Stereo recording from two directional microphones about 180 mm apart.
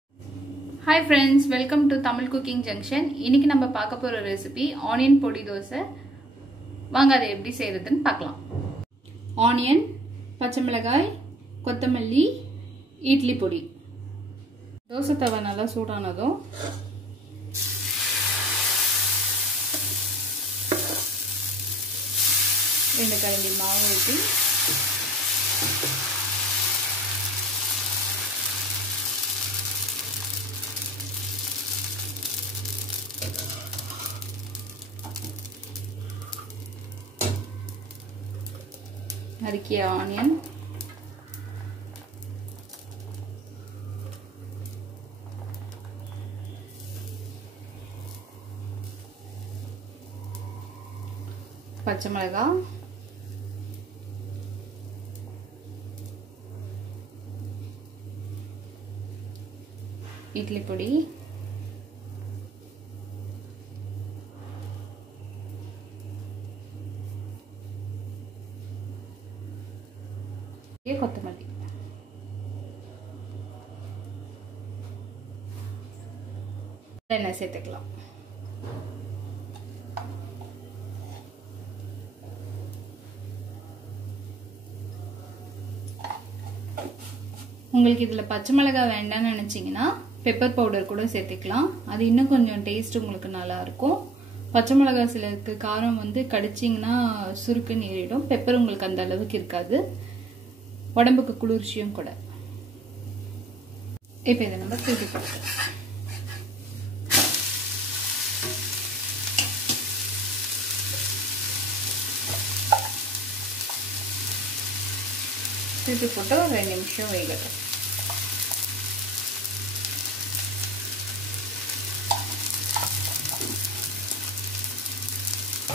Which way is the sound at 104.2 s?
40° right (ahead or behind).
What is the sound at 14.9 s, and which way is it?
Speech, 30° right (ahead or behind).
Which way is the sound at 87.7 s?
40° right (ahead or behind).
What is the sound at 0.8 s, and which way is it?
A woman's voice, centre (ahead or behind).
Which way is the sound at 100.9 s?
35° right (ahead or behind).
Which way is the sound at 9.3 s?
35° right (ahead or behind).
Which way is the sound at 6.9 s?
Centre (ahead or behind).